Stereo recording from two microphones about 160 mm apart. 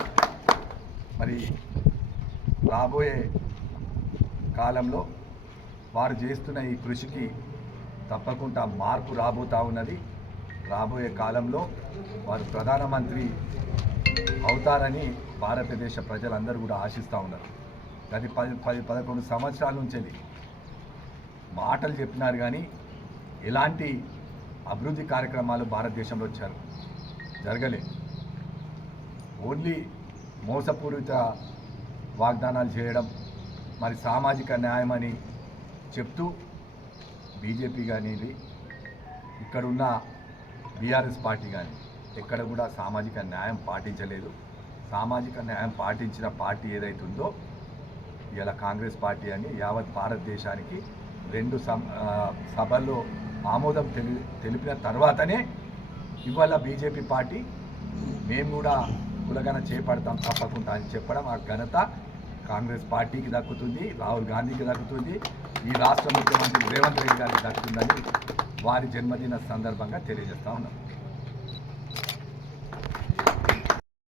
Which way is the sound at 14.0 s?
65° left (ahead or behind).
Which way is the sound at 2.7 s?
15° left (ahead or behind).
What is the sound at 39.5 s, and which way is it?
Speech, 15° left (ahead or behind).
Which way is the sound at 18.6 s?
10° left (ahead or behind).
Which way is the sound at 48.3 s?
15° left (ahead or behind).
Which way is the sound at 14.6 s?
15° left (ahead or behind).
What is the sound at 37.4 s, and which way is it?
Speech, 20° left (ahead or behind).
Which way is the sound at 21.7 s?
15° left (ahead or behind).